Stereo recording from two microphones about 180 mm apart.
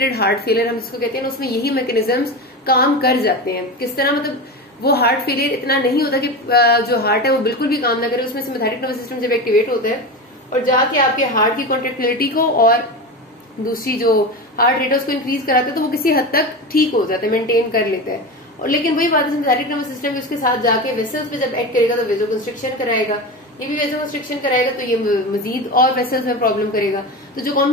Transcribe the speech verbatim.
Heart failure हम जिसको कहते हैं, उसमें यही मैकेनिज्म्स काम कर जाते हैं। किस तरह, मतलब वो हार्ट फेलियर इतना नहीं होता कि जो हार्ट है वो बिल्कुल भी काम ना करे, उसमें सिम्पैथेटिक नर्वस सिस्टम जब एक्टिवेट होता है और जाके आपके हार्ट की कॉन्ट्रैक्टिलिटी को और दूसरी जो हार्ट रेट है उसको इंक्रीज कराता है, तो वो किसी हद तक ठीक हो जाता है, मेंटेन कर लेता है। और लेकिन वही बात है सिम्पैथेटिक नर्वस सिस्टम उसके साथ जाके वेसल्स पे जब एक्ट करेगा तो वेसोकंस्ट्रिक्शन कराएगा, ये भी वेसोकंस्ट्रिक्शन कराएगा तो ये मजीद और वेसल्स में प्रॉब्लम करेगा। तो जो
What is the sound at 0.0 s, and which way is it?
A woman's voice, 60° left (ahead or behind).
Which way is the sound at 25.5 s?
55° left (ahead or behind).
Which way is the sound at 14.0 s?
55° left (ahead or behind).